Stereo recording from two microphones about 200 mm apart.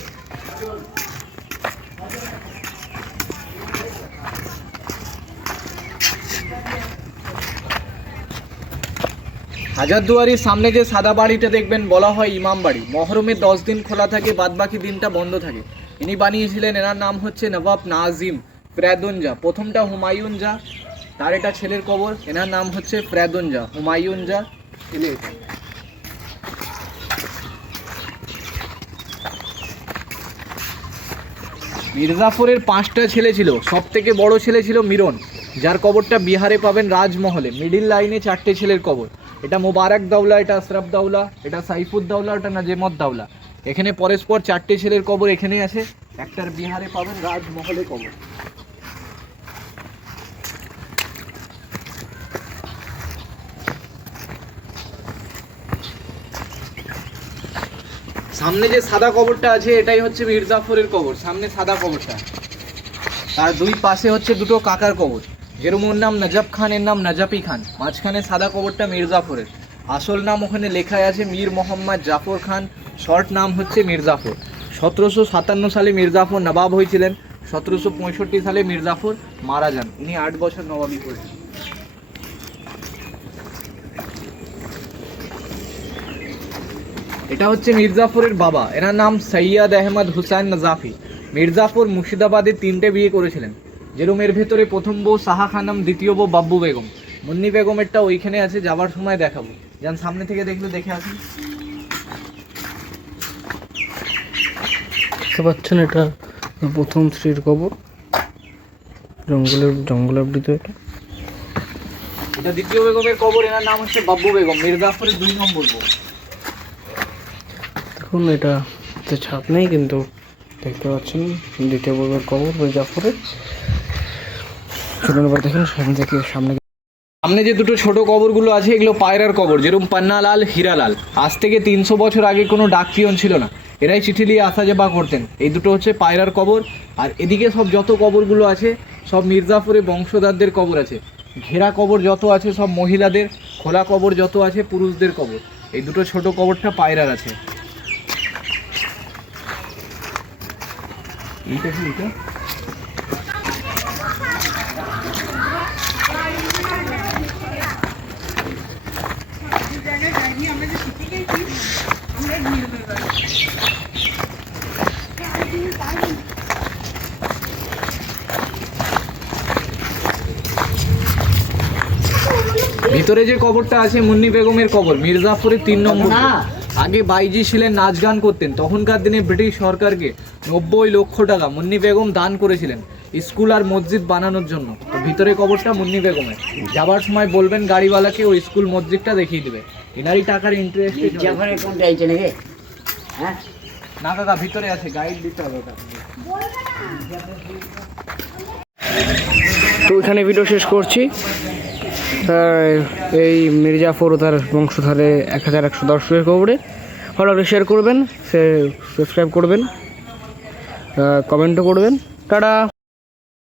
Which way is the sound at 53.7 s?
Centre (ahead or behind).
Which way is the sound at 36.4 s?
15° right (ahead or behind).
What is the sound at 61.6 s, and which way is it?
Speech, 15° right (ahead or behind).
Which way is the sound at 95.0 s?
Centre (ahead or behind).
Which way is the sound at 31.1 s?
15° right (ahead or behind).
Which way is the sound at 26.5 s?
Centre (ahead or behind).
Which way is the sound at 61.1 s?
30° right (ahead or behind).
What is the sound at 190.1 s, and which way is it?
Speech, 35° left (ahead or behind).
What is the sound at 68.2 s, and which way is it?
A man's voice, centre (ahead or behind).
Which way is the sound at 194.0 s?
10° left (ahead or behind).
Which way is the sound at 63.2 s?
Centre (ahead or behind).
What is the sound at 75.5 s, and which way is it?
A man's voice, centre (ahead or behind).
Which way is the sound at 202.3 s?
10° right (ahead or behind).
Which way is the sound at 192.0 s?
20° right (ahead or behind).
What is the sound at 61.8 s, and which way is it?
Speech, centre (ahead or behind).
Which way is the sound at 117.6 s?
Centre (ahead or behind).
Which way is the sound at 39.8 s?
Centre (ahead or behind).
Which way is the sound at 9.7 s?
Centre (ahead or behind).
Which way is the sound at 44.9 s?
15° right (ahead or behind).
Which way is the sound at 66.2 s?
15° right (ahead or behind).